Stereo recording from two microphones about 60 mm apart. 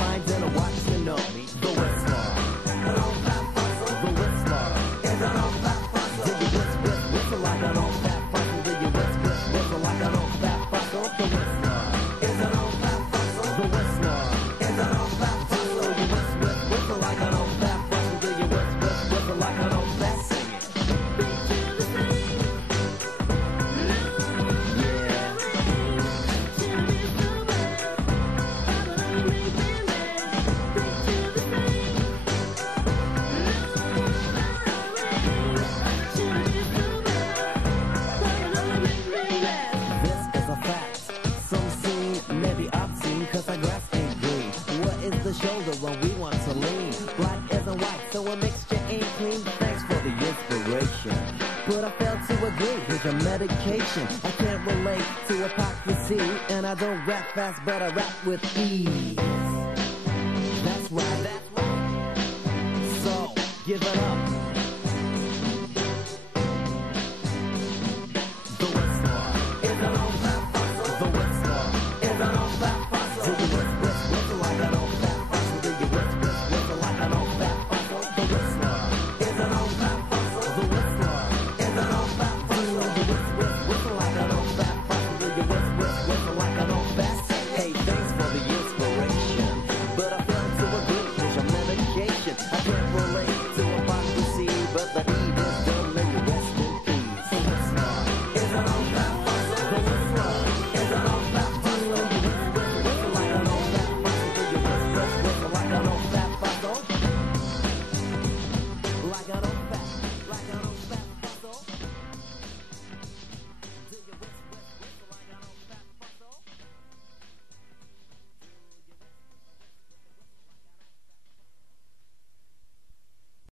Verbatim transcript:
finds and wants to know. The Whistler. An old fat fuzzle. The Whistler. It's an old fat fuzzle. Do you whist, whist, whistle like an old fat fuzzle? Do you whist, whist, whistle like an old fat fuzzle? The Whistler. It's an old fat fuzzle. The Whistler. It's an old fat fuzzle. Do you whist, whist, whistle like an old fat fuzzle? Do you whist, whist, whistle like an old fat sing it? Cause our grass ain't green. What is the shoulder when we want to lean? Black isn't white, so a mixture ain't clean. Thanks for the inspiration, but I fail to agree. Here's your medication. I can't relate to hypocrisy, and I don't rap fast, but I rap with ease. That's right, that's right. So, give it up. The Whistler is an old fat fuzzle. The Whistler is an old fat fuzzle. Do you whist, whist, whistle like an old fat fuzzle? Do you whist, whist, whistle like an old fat fuzzle? The Whistler is an old fat fuzzle. The Whistler is an old fat fuzzle. Do you whist, whist, whistle like an old fat fuzzle? Do you whist, whist, whistle like an old fat? Hey, thanks for the inspiration, but I fail to agree. Here's your medication. I can't relate to hypocrisy, but the deed is done. May you rest in peace. The Whistler is an old fat fuzzle. The Whistler is an old fat fuzzle. Like an old fat, like an old fat fuzzle. Do you whist, whist, whistle like an old fat fuzzle?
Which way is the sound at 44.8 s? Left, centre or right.
Left.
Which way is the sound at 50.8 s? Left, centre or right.
Left.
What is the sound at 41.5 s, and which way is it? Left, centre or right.
Music, centre.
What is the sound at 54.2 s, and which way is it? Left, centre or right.
Music, left.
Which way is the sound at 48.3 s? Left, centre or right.
Left.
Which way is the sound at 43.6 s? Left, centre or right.
Centre.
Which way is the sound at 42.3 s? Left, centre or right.
Left.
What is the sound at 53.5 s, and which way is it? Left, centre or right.
Speech, left.